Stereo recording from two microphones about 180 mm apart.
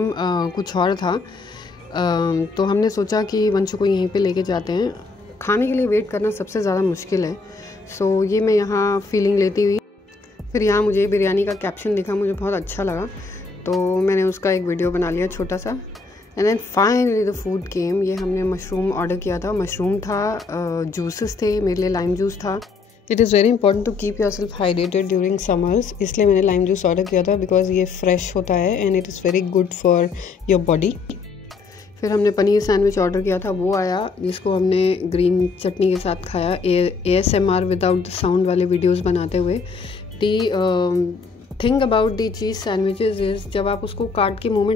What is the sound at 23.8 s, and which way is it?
Speech, 15° left (ahead or behind).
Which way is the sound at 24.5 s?
30° left (ahead or behind).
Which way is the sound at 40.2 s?
25° left (ahead or behind).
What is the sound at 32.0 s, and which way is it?
A woman's voice, 20° left (ahead or behind).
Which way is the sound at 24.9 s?
45° left (ahead or behind).